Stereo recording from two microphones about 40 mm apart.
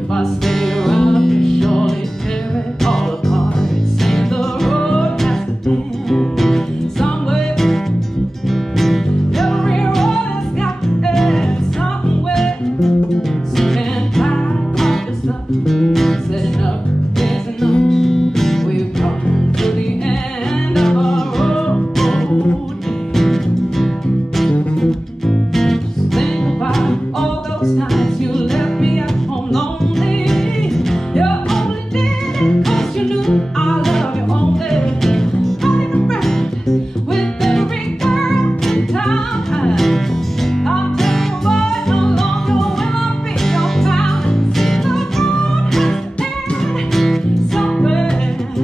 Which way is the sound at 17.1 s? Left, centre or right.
Centre.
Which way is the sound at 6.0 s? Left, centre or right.
Centre.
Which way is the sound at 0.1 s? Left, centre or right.
Centre.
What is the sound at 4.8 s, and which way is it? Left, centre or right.
Music, centre.